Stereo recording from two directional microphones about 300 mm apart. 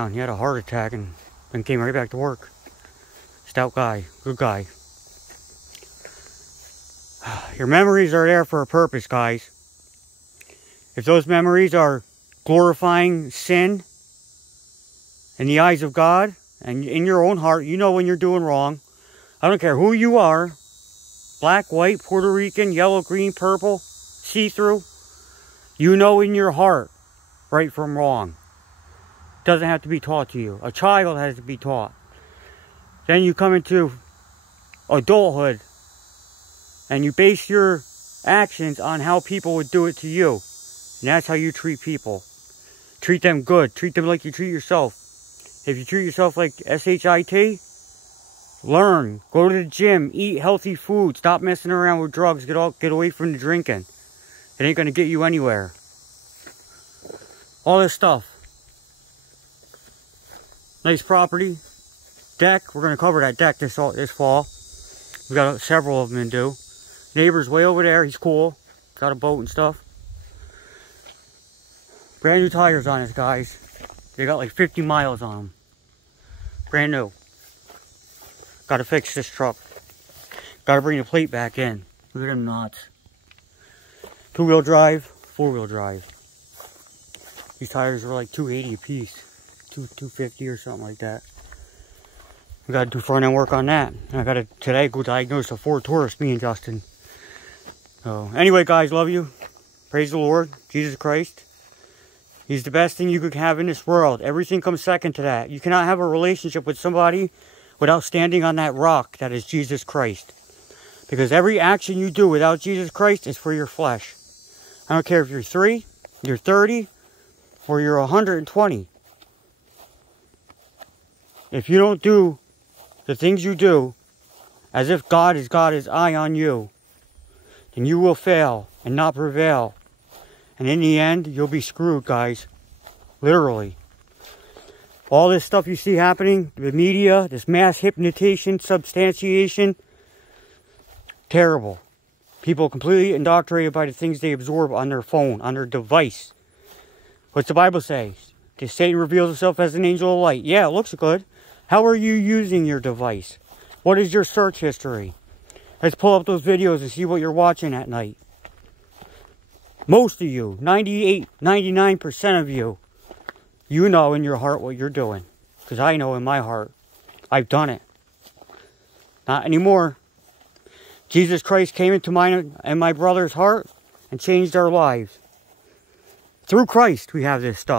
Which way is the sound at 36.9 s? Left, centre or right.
Centre.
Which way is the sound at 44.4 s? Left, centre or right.
Centre.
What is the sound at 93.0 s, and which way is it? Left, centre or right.
Speech, centre.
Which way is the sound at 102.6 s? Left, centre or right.
Centre.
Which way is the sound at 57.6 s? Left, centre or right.
Centre.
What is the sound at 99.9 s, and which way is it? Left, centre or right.
Speech, centre.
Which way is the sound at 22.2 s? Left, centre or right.
Centre.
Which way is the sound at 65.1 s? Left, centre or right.
Centre.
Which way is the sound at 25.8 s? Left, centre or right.
Centre.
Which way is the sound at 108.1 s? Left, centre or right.
Centre.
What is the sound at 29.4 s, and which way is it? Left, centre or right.
Speech, centre.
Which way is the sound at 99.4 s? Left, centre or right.
Right.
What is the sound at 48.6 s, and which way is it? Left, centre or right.
Speech, centre.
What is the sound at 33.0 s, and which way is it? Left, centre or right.
Speech, centre.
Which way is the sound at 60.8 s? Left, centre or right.
Centre.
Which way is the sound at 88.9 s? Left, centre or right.
Centre.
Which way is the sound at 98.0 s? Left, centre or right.
Centre.